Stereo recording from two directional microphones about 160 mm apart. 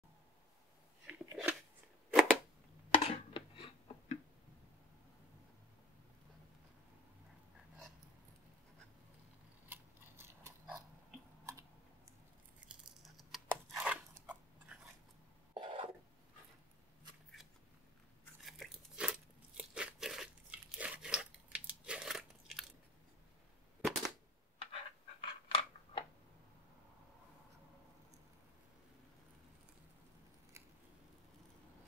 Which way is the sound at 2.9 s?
35° left (ahead or behind).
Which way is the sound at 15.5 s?
30° right (ahead or behind).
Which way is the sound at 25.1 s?
35° left (ahead or behind).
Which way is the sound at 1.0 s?
5° right (ahead or behind).